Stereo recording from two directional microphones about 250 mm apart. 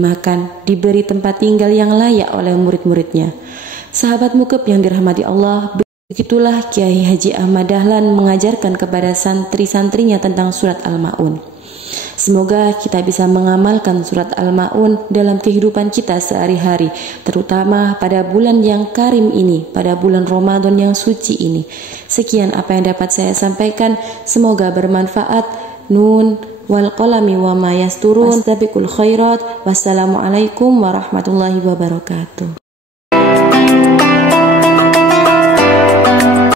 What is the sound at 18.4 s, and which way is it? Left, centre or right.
A woman's voice, right.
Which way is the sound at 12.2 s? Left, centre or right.
Right.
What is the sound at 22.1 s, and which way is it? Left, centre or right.
A woman's voice, right.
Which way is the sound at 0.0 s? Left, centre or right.
Right.